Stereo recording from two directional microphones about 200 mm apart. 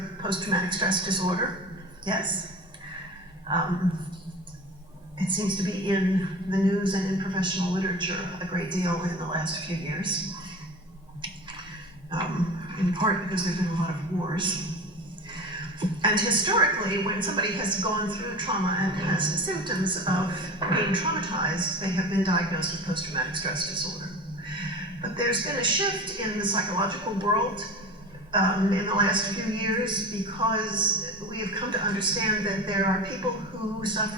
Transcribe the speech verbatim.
post-traumatic stress disorder, yes. Um, it seems to be in the news and in professional literature a great deal in the last few years, um, in part because there have been a lot of wars. And historically, when somebody has gone through trauma and has symptoms of being traumatized, they have been diagnosed with post-traumatic stress disorder. But there's been a shift in the psychological world um, in the last few years because we have come to understand that there are people who suffer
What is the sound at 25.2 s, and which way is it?
A man's voice, 25° right (ahead or behind).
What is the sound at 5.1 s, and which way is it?
A man's voice, 25° right (ahead or behind).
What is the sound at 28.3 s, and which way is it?
A man's voice, 25° right (ahead or behind).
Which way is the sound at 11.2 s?
25° right (ahead or behind).